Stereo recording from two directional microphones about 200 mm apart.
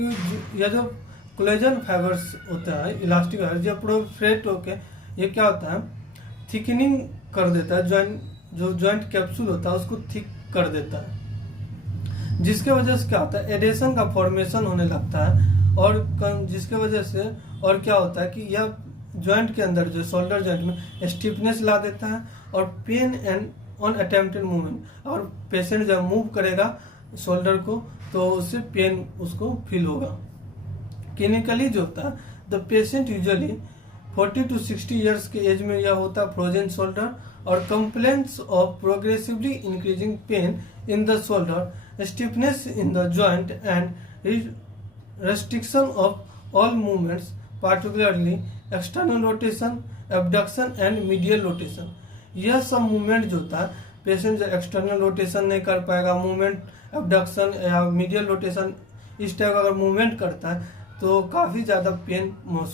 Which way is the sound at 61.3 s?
40° left (ahead or behind).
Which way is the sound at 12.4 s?
40° left (ahead or behind).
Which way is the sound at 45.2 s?
40° left (ahead or behind).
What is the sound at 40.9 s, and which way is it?
Speech, 40° left (ahead or behind).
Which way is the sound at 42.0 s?
40° left (ahead or behind).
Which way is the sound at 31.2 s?
40° left (ahead or behind).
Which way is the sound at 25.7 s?
40° left (ahead or behind).